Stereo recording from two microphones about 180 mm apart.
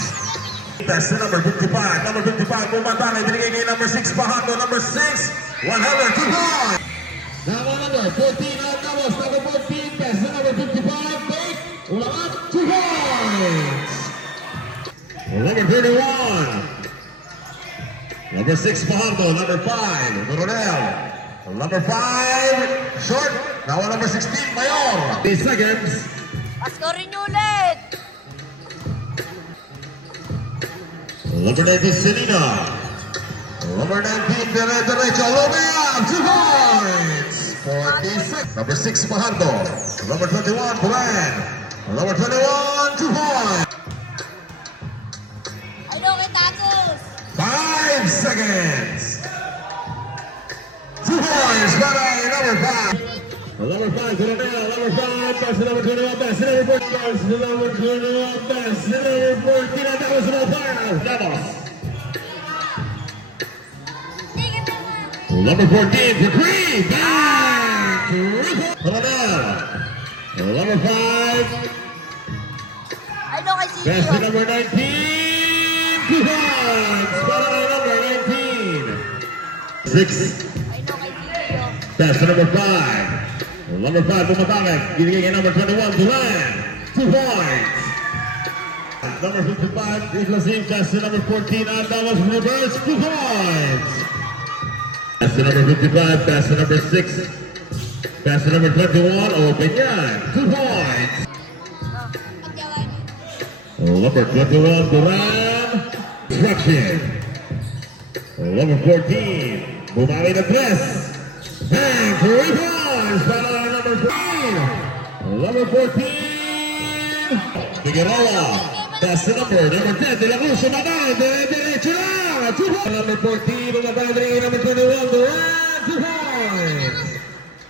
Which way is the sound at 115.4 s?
60° right (ahead or behind).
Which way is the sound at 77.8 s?
65° right (ahead or behind).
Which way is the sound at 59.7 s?
70° right (ahead or behind).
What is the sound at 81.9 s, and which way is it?
A man's voice, 60° right (ahead or behind).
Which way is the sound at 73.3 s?
20° right (ahead or behind).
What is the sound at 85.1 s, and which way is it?
A man's voice, 55° right (ahead or behind).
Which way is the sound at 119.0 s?
70° right (ahead or behind).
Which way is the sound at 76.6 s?
70° right (ahead or behind).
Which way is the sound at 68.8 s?
50° right (ahead or behind).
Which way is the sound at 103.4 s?
65° right (ahead or behind).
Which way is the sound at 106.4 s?
65° right (ahead or behind).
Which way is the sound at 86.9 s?
55° right (ahead or behind).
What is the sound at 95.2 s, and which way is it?
A man's voice, 65° right (ahead or behind).